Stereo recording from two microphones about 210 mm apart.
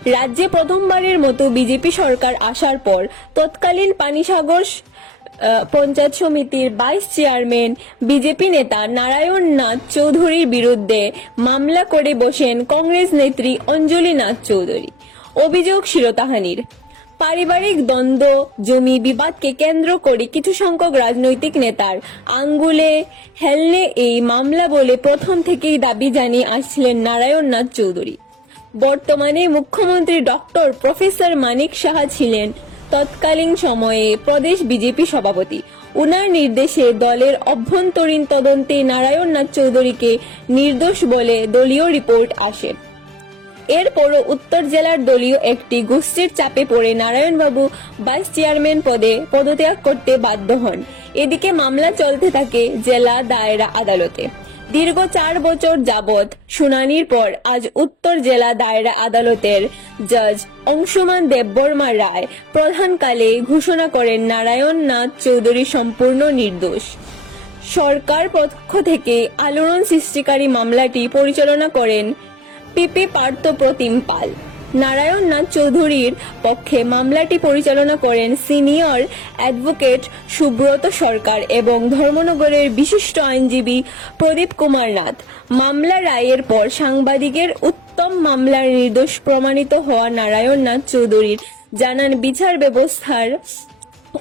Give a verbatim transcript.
রাজ্যে প্রথমবারের মতো বিজেপি সরকার আসার পর তৎকালীন পানিসাগর পঞ্চায়েত সমিতির ভাইস চেয়ারম্যান বিজেপি নেতা নারায়ণ নাথ চৌধুরীর বিরুদ্ধে মামলা করে বসেন কংগ্রেস নেত্রী অঞ্জলি নাথ চৌধুরী। অভিযোগ শিরোতাহানির। পারিবারিক দ্বন্দ্ব, জমি বিবাদকে কেন্দ্র করে কিছু সংখ্যক রাজনৈতিক নেতার আঙ্গুলে হেলনে এই মামলা বলে প্রথম থেকেই দাবি জানিয়ে আসছিলেন নারায়ণ নাথ চৌধুরী। বর্তমানে মুখ্যমন্ত্রী ডক্টর প্রফেসর মানিক সাহা ছিলেন তৎকালীন সময়ে প্রদেশ বিজেপি সভাপতি। উনার নির্দেশে দলের অভ্যন্তরীণ তদন্তে নারায়ণ নাথ চৌধুরীকে নির্দোষ বলে দলীয় রিপোর্ট আসে। এরপরও উত্তর জেলার দলীয় একটি গোষ্ঠীর চাপে পড়ে নারায়ণবাবু ভাইস চেয়ারম্যান পদে পদত্যাগ করতে বাধ্য হন। এদিকে মামলা চলতে থাকে জেলা দায়রা আদালতে। দীর্ঘ চার বছর যাবৎ শুনানির পর আজ উত্তর জেলা দায়রা আদালতের জজ অংশুমান দেববর্মা রায় প্রধানকালে ঘোষণা করেন নারায়ণ নাথ চৌধুরী সম্পূর্ণ নির্দোষ। সরকার পক্ষ থেকে আলোড়ন সৃষ্টিকারী মামলাটি পরিচালনা করেন পিপি পার্থ প্রতিম পাল। নারায়ণ নাথ চৌধুরীর পক্ষে মামলাটি পরিচালনা করেন সিনিয়র অ্যাডভোকেট সুব্রত সরকার এবং ধর্মনগরের বিশিষ্ট আইনজীবী প্রদীপ কুমার নাথ। মামলা রায়ের পর সাংবাদিকের উত্তম মামলার নির্দোষ প্রমাণিত হওয়া নারায়ণ নাথ চৌধুরীর জানান বিচার ব্যবস্থার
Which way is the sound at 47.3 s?
40° right (ahead or behind).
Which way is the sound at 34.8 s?
30° right (ahead or behind).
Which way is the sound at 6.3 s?
15° right (ahead or behind).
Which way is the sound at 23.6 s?
30° right (ahead or behind).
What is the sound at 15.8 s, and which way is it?
A woman's voice, 30° right (ahead or behind).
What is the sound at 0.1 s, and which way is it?
Speech, 30° right (ahead or behind).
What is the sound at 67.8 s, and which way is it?
Speech, 35° right (ahead or behind).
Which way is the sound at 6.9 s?
30° right (ahead or behind).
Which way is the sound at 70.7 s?
40° right (ahead or behind).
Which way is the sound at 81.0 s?
40° right (ahead or behind).